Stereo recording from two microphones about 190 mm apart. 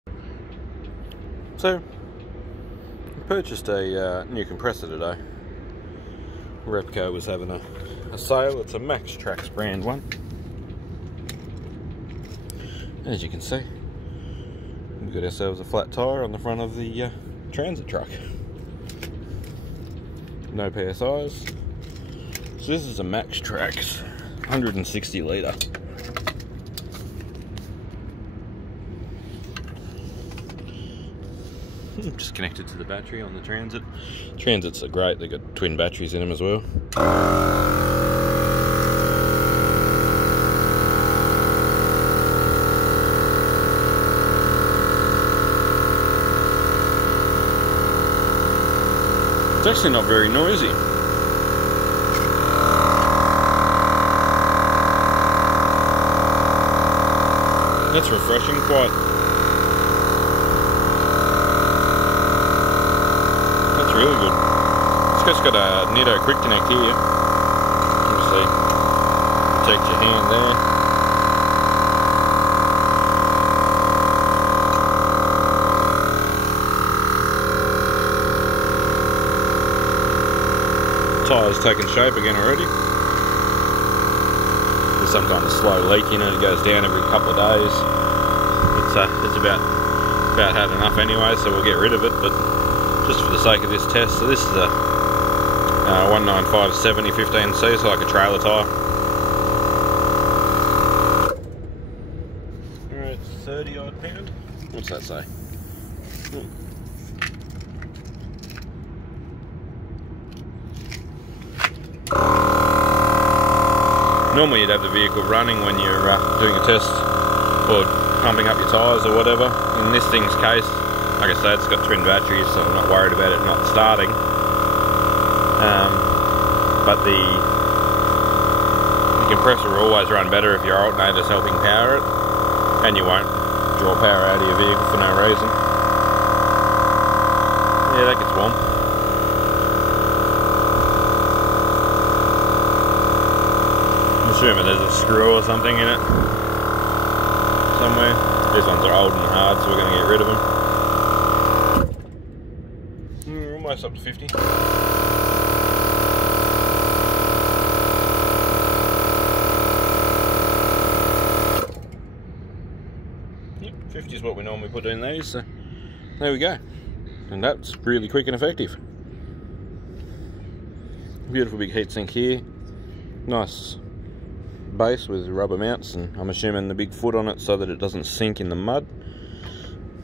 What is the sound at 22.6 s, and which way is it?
Speech, 40° left (ahead or behind).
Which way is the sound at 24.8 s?
45° left (ahead or behind).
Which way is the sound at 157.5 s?
40° left (ahead or behind).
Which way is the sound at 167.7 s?
25° left (ahead or behind).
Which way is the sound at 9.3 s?
15° left (ahead or behind).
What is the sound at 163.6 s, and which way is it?
Speech, 35° left (ahead or behind).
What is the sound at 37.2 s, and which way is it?
Didgeridoo, 20° left (ahead or behind).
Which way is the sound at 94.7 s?
25° left (ahead or behind).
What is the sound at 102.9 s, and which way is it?
Vehicle, 20° left (ahead or behind).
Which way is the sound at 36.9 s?
Centre (ahead or behind).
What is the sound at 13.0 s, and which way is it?
Speech, 25° left (ahead or behind).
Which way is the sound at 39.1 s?
40° left (ahead or behind).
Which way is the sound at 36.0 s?
40° left (ahead or behind).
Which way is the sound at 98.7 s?
35° left (ahead or behind).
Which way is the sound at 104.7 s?
25° left (ahead or behind).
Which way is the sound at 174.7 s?
20° left (ahead or behind).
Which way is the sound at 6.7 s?
30° left (ahead or behind).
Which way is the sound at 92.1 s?
35° left (ahead or behind).